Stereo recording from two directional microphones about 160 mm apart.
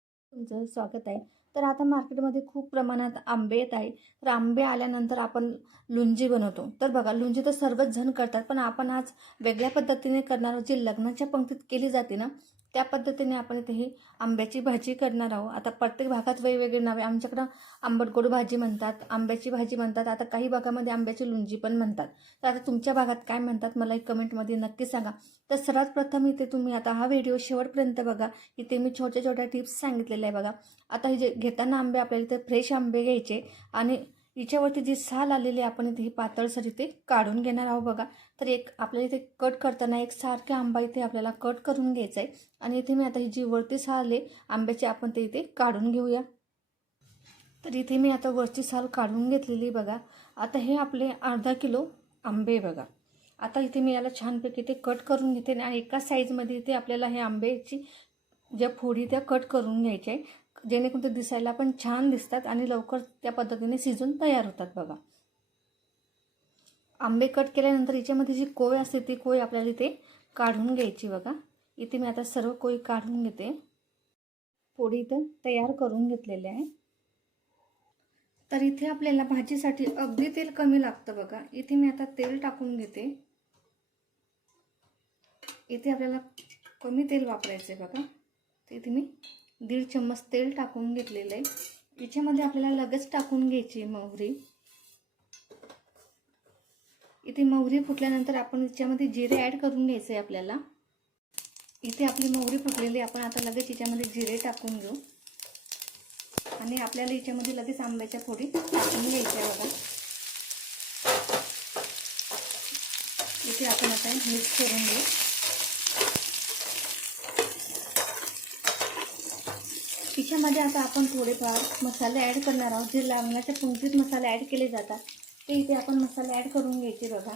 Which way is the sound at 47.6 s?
40° right (ahead or behind).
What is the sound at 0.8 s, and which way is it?
A woman's voice, 35° right (ahead or behind).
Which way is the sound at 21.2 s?
25° right (ahead or behind).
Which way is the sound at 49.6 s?
40° right (ahead or behind).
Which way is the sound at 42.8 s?
25° right (ahead or behind).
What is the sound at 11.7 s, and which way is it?
A woman's voice, 35° right (ahead or behind).